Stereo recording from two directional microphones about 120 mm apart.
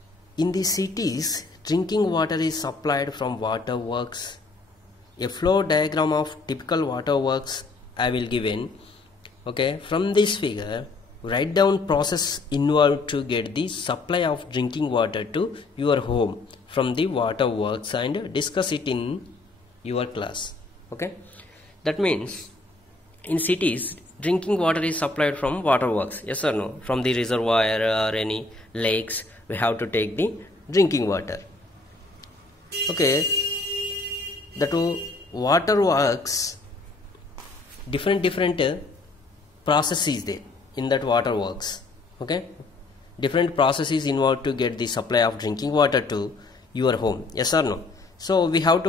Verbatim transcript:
In the cities, drinking water is supplied from waterworks. A flow diagram of typical waterworks I will give in. Okay, from this figure, write down process involved to get the supply of drinking water to your home from the waterworks and discuss it in your class. Okay, that means in cities drinking water is supplied from waterworks, yes or no? From the reservoir or any lakes we have to take the drinking water. Okay, the two waterworks, different different uh, processes there in that waterworks. Okay, different processes involved to get the supply of drinking water to your home, yes or no? So we have to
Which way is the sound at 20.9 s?
20° left (ahead or behind).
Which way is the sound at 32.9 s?
30° left (ahead or behind).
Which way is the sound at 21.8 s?
5° left (ahead or behind).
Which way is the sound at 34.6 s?
30° left (ahead or behind).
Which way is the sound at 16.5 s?
45° left (ahead or behind).